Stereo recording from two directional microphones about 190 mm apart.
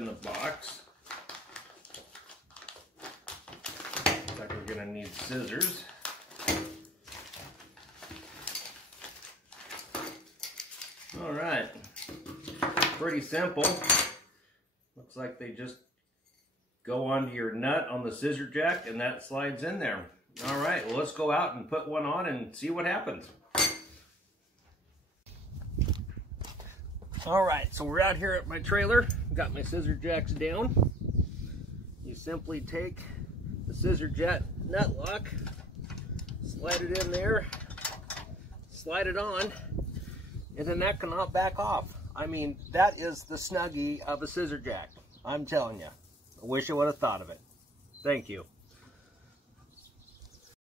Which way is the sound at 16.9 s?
5° left (ahead or behind).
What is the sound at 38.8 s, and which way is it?
Speech, centre (ahead or behind).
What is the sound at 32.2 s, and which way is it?
Speech, 5° left (ahead or behind).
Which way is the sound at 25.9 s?
20° right (ahead or behind).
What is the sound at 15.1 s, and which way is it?
Speech, 5° left (ahead or behind).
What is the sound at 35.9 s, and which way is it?
Mechanisms, centre (ahead or behind).